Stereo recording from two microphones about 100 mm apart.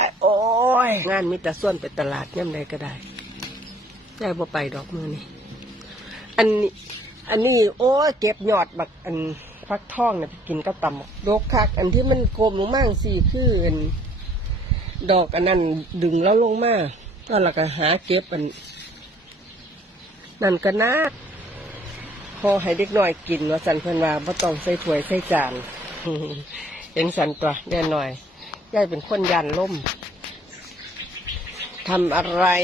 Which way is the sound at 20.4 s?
30° right (ahead or behind).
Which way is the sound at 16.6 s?
90° right.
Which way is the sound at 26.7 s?
10° right (ahead or behind).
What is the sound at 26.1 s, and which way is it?
Speech, 15° left (ahead or behind).